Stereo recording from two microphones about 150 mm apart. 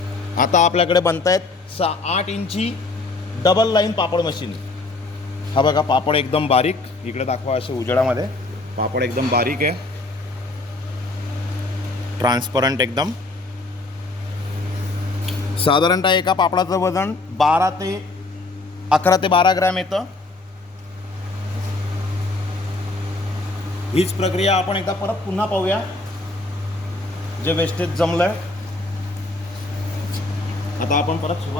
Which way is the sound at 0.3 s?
60° left (ahead or behind).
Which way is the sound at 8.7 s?
80° right.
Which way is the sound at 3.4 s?
25° left (ahead or behind).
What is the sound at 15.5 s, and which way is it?
Speech, 35° left (ahead or behind).